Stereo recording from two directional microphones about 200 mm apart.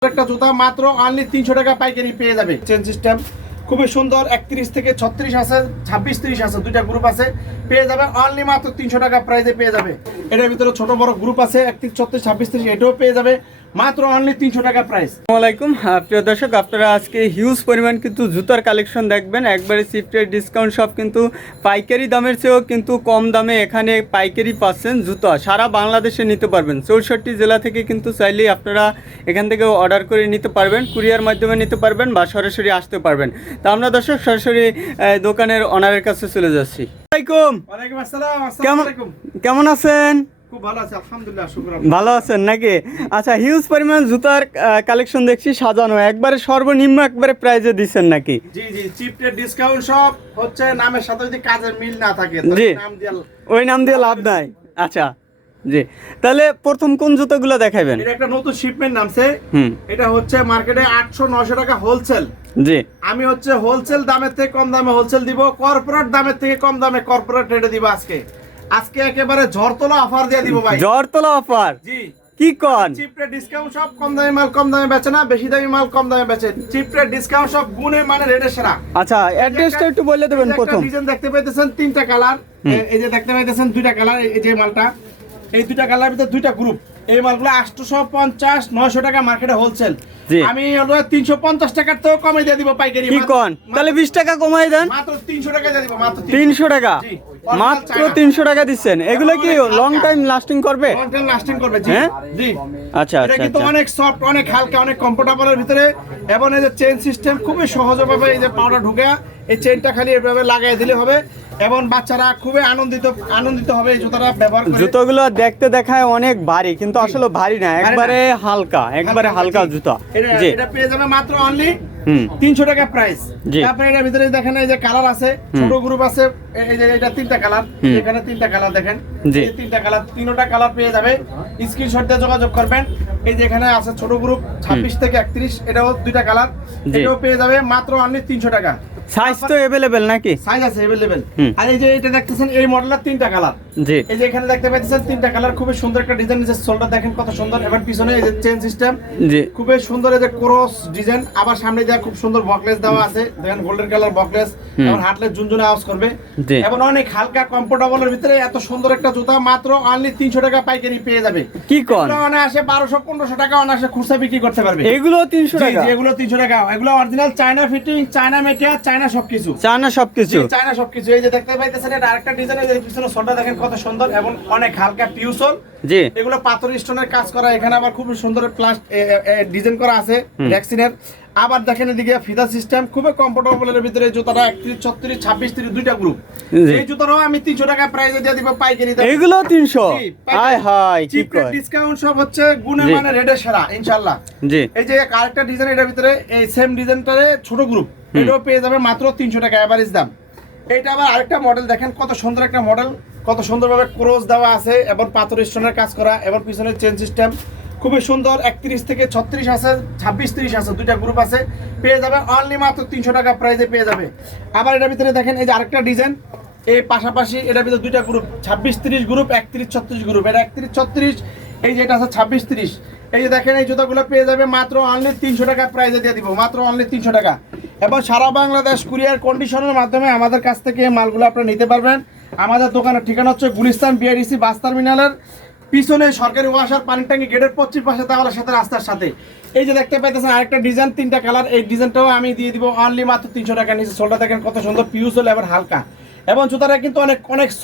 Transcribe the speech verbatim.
একটা জুতা মাত্র অনলি তিনশো টাকা পাইকারি পেয়ে যাবে। চেন সিস্টেম খুবই সুন্দর, একত্রিশ থেকে ছত্রিশ আছে, ছাব্বিশ তিরিশ আছে, দুইটা গ্রুপ আছে, পেয়ে যাবে অনলি মাত্র তিনশো টাকা প্রাইসে পেয়ে যাবে। এটার ভিতরে ছোট বড় গ্রুপ আছে, একত্রিশ ছত্রিশ ছাব্বিশ তিরিশ, এটাও পেয়ে যাবে মাত্র অনলি তিনশো টাকা প্রাইস। আসসালামু আলাইকুম প্রিয় দর্শক, আপনারা আজকে হিউজ পরিমাণ কিন্তু জুতার কালেকশন দেখবেন। একবারে শিফটের ডিসকাউন্ট সব কিন্তু পাইকারি দামের চেয়েও কিন্তু কম দামে এখানে পাইকারি পাচ্ছেন জুতা, সারা বাংলাদেশে নিতে পারবেন। চৌষট্টি জেলা থেকে কিন্তু চাইলেই আপনারা এখান থেকে অর্ডার করে নিতে পারবেন, কুরিয়ার মাধ্যমে নিতে পারবেন বা সরাসরি আসতে পারবেন। তা আমরা দর্শক সরাসরি দোকানের ওনারের কাছে চলে যাচ্ছি। ওয়ালাইকুম আসসালাম, আসসালামু আলাইকুম, কেমন আছেন? খুব ভালো আছে আলহামদুলিল্লাহ, শুকর। ভালো আছেন নাকি? আচ্ছা, হিউজ পরিমাণ জুতার কালেকশন দেখছি সাজানো, একবারে সর্বনিম্ন একবারে প্রাইজে দিচ্ছেন নাকি? জি জি, চিপ রেট ডিসকাউন্ট সব হচ্ছে, নামের সাথে যদি কাজের মিল না থাকে জি নাম দিয়ে ওই নাম দিয়ে লাভ নাই। আচ্ছা জি, তাহলে প্রথম কোন জুতাগুলো দেখাবেন? এটা একটা নতুন শিপমেন্ট নামছে, হুম এটা হচ্ছে মার্কেটে আটশো নয়শো টাকা হোলসেল। জি, আমি হচ্ছে হোলসেল দামের থেকে কম দামে হোলসেল দিব, কর্পোরেট দামের থেকে কম দামে কর্পোরেট রেটে দিব। আজকে আজকে একেবারে ঝড়তলা অফার দিয়ে দিব ভাই, ঝড়তলা অফার। জি, কি কোন? চিপ রেট ডিসকাউন্ট সব, কম দামি মাল কম দামে বেচে না, বেশি দামি মাল কম দামে বেচে। চিপ রেট ডিসকাউন্ট সব, গুণে মানে রেটে সেরা। আচ্ছা, অ্যাড্রেসটা একটু বলে দেবেন। প্রথম ডিজাইন দেখতে পাইতেছেন তিনটা কালার, এই যে দেখতে পাইতেছেন দুইটা কালার, এই যে মালটা, এই দুইটা কালারের ভিতরে দুইটা গ্রুপ। এই মালগুলো আটশো পঞ্চাশ নয়শো টাকা মার্কেটে হোলসেল, আমি তিনশো পঞ্চাশ টাকার তো কমে দিয়ে দিব পাইকারি। কি কোন? তাহলে বিশ টাকা কমাই দেন, মাত্র তিনশো টাকা দিয়ে দিব। মাত্র তিনশো টাকা, মাত্র তিনশো টাকা দিচ্ছেন। এগুলো কি লং টাইম লাস্টিং করবে? লং টাইম লাস্টিং করবে জি জি। আচ্ছা আচ্ছা, এটা কিন্তু অনেক সফট, অনেক হালকা, অনেক কমফোর্টেবলের ভিতরে। এবং এই যে চেইন সিস্টেম খুবই সহজভাবে, এই যে পাউডার ঢুকে এই চেইনটা খালি এভাবে লাগাই দিলে হবে, এবং বাচ্চারা খুবই আনন্দিত আনন্দিত হবে এই জুতাটা ব্যবহার করে। জুতোগুলো দেখতে দেখায় অনেক ভারী, কিন্তু আসলে ভারী না, একবারে হালকা, একবারে হালকা জুতা। জি, এটা পেয়ে যাবে মাত্র অনলি তিনশো টাকা প্রাইস। তারপরে এর ভিতরে দেখেন এই যে কালার আছে, ছোট গ্রুপ আছে, এই যে এটা তিনটা কালার, এখানে তিনটা কালার দেখেন, এই তিনটা কালার, তিনটা কালার পেয়ে যাবে। স্ক্রিনশট দিয়ে যোগাযোগ করবেন। এই যে এখানে আছে ছোট গ্রুপ ছাব্বিশ থেকে একত্রিশ, এটাও দুইটা কালার, এটাও পেয়ে যাবে মাত্র অনলি তিনশো টাকা। সাইজ তো अवेलेबल নাকি? সাইজ আছে अवेलेबल। আর এই যে এটা দেখতেছেন এই মডেলের তিনটা কালার। জি, এই যে এখানে দেখতে পাচ্ছেন তিনটা কালার, খুব সুন্দর একটা ডিজাইন আছে। সোলটা দেখেন কত সুন্দর, এবং পিছনে এই যে চেন সিস্টেম, জি খুব সুন্দর, এই যে ক্রস ডিজাইন, আবার সামনে দেয়া খুব সুন্দর বকলেস দেওয়া আছে, দেখেন গোল্ডেন কালার বকলেস, এবং হাঁটলে ঝুনঝুনে আওয়াজ করবে, এবং অনেক হালকা কমফোর্টেবলের ভিতরে এত সুন্দর একটা জুতা মাত্র অনলি তিনশো টাকা পাইকারি পেয়ে যাবে। কি কোন? মানে আসে বারোশো পনেরোশো টাকা অনাসে খুচরা বিক্রি করতে পারবে। এগুলো তিনশো টাকা? জি, এগুলো তিনশো টাকা। এগুলো original China fitting, China material, China সবকিছু, চায়না সবকিছু, চায়না সবকিছু। এই যে দেখতে পাইতেছেন এটা আরেকটা ডিজাইন, এই যে পিছনে সোলটা দেখেন কত সুন্দর, এবং অনেক হালকা পিউ সোল। জি, এগুলো পাথর স্টোনের কাজ করা, এখানে আবার খুব সুন্দর প্লাস্ট ডিজাইন করা আছে ভ্যাকসিনের। আবার দেখেন এদিকে ফিতা সিস্টেম, খুব কমফোর্টেবলের ভিতরে জুতাটা একত্রিশ ছত্রিশ ছাব্বিশ তিরিশ দুইটা গ্রুপ। এই জুতাটাও আমি তিনশো টাকা প্রাইসে দিয়ে দিব পাইকারি দামে। এগুলো তিনশো? হাই হাই, কি কয়? ডিসকাউন্ট সব হচ্ছে গুণে মানে রেটে সেরা ইনশাআল্লাহ। জি, এই যে আরেকটা ডিজাইন, এর ভিতরে এই সেম ডিজাইনটারে ছোট গ্রুপ, এটাও পেয়ে যাবে মাত্র তিনশো টাকা এভারেজ দাম। এইটা আবার আরেকটা মডেল দেখেন কত সুন্দর একটা মডেল, কত সুন্দরভাবে ক্রস দেওয়া আছে, এবং পাথর স্টোনের কাজ করা, এবং পিছনের চেন সিস্টেম খুবই সুন্দর। একত্রিশ থেকে ছত্রিশ আছে, ছাব্বিশ তিরিশ আছে, দুইটা গ্রুপ আছে, পেয়ে যাবে অনলি মাত্র তিনশো টাকা প্রাইসে পেয়ে যাবে। আবার এটার ভিতরে দেখেন এই যে আরেকটা ডিজাইন, এই পাশাপাশি এটার ভিতরে দুইটা গ্রুপ, ছাব্বিশ তিরিশ গ্রুপ, একত্রিশ ছত্রিশ গ্রুপ। এটা একত্রিশ ছত্রিশ, এই যে এটা আছে ছাব্বিশ তিরিশ। এই যে দেখেন এই জুতাগুলো পেয়ে যাবে মাত্র অনলি তিনশো টাকা প্রাইসে দিয়ে দিব, মাত্র অনলি তিনশো টাকা। এবং সারা বাংলাদেশ কুরিয়ার কন্ডিশনের মাধ্যমে আমাদের কাছ থেকে মালগুলো আপনারা নিতে পারবেন। আমাদের দোকানের ঠিকানা হচ্ছে গুলিস্তান বিআরডিসি বাস টার্মিনালের পিছনে সরকারি ওয়াসার পানি ট্যাঙ্কি গেটের পশ্চিম পাশে, তাহলে সাথে রাস্তার সাথে। এই যে দেখতে পাইতেছেন আরেকটা ডিজাইন, তিনটা কালার, এই ডিজাইনটাও আমি দিয়ে দিব অনলি মাত্র তিনশো টাকা। নিচে সোলটা দেখেন কত সুন্দর পিউ সোল এবং হালকা, এবং জুতাটা কিন্তু অনেক অনেক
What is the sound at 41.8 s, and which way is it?
Speech, 5° right (ahead or behind).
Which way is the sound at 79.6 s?
30° right (ahead or behind).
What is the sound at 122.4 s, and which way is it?
Speech, 35° left (ahead or behind).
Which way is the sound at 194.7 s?
15° left (ahead or behind).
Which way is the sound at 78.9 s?
15° right (ahead or behind).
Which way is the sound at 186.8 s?
20° left (ahead or behind).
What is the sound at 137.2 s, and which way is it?
Speech, 25° left (ahead or behind).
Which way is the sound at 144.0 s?
20° left (ahead or behind).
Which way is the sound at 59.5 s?
Centre (ahead or behind).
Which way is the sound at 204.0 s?
45° left (ahead or behind).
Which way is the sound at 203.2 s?
25° left (ahead or behind).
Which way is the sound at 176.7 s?
20° left (ahead or behind).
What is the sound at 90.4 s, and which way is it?
Speech, 25° left (ahead or behind).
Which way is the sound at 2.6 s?
40° left (ahead or behind).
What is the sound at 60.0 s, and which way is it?
Speech, 15° left (ahead or behind).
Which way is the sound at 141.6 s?
30° left (ahead or behind).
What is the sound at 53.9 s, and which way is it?
A man's voice, 20° right (ahead or behind).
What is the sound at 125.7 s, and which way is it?
Speech, 25° left (ahead or behind).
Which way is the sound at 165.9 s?
45° left (ahead or behind).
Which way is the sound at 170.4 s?
25° left (ahead or behind).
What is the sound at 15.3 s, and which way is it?
Speech, 5° left (ahead or behind).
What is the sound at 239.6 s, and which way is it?
Speech, 30° left (ahead or behind).